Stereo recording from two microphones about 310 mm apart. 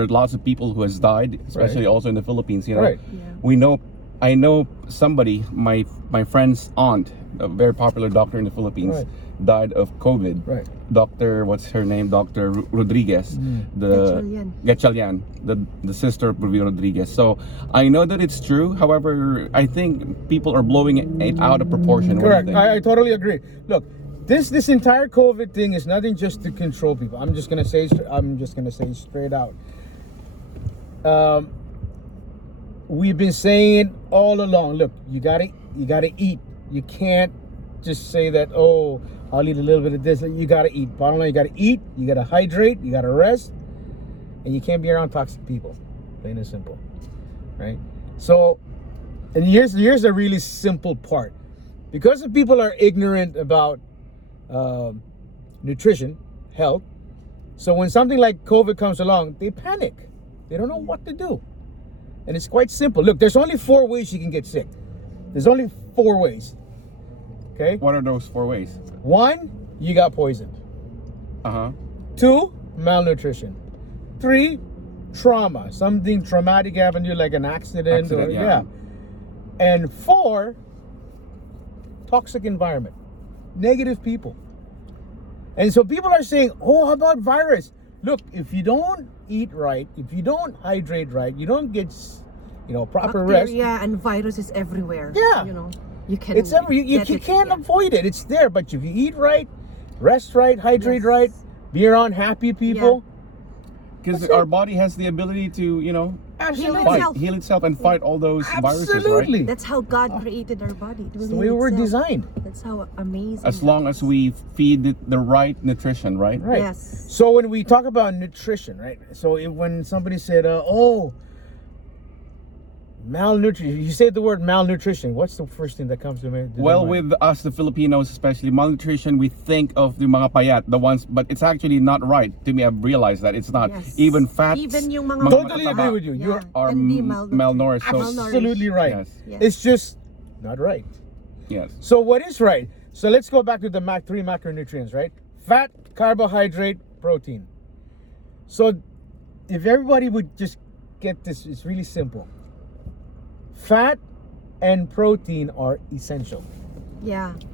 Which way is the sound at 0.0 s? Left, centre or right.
Centre.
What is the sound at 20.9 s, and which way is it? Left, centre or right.
Speech, centre.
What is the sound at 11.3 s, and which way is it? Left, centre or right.
Speech, centre.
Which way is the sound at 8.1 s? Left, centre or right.
Right.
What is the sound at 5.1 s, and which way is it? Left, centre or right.
Speech, centre.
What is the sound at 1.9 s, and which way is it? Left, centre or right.
A man's voice, right.